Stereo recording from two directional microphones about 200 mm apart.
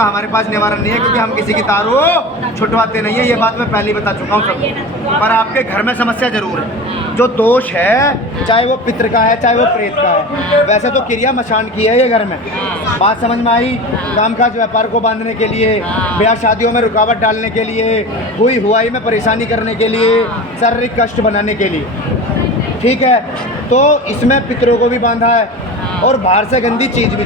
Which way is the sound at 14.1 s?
35° left (ahead or behind).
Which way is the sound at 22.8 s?
30° left (ahead or behind).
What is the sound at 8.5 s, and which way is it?
Speech, 35° left (ahead or behind).